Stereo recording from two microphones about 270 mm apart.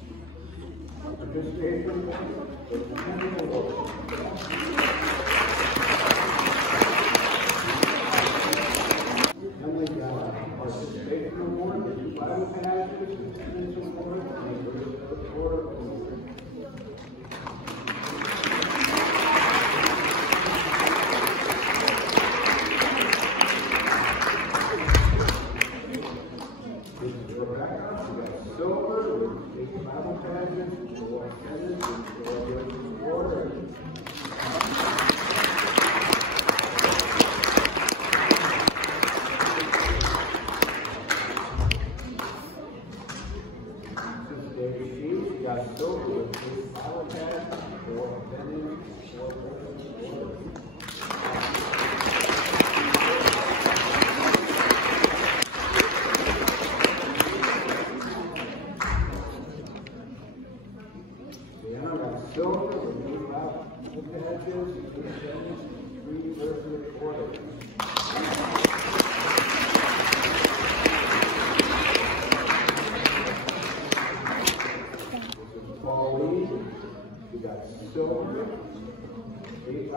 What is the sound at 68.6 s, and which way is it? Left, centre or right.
Applause, right.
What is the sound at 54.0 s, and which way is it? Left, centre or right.
Applause, right.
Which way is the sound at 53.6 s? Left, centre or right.
Right.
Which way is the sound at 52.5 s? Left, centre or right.
Right.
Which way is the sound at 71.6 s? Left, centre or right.
Right.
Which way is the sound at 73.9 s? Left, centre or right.
Right.